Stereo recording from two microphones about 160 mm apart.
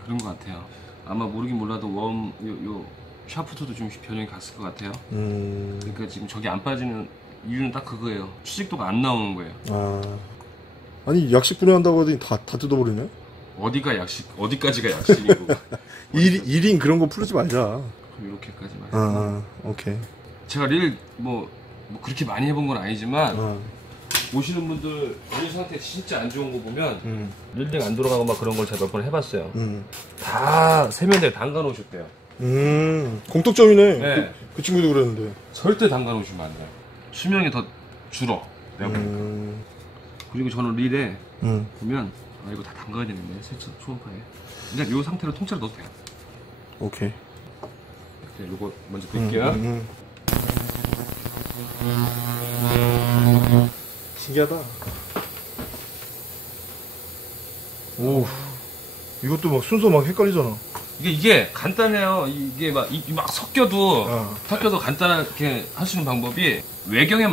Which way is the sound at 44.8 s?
Centre (ahead or behind).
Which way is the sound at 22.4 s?
Centre (ahead or behind).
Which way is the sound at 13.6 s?
5° left (ahead or behind).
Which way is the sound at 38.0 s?
Centre (ahead or behind).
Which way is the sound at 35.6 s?
25° right (ahead or behind).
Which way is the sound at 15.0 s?
30° left (ahead or behind).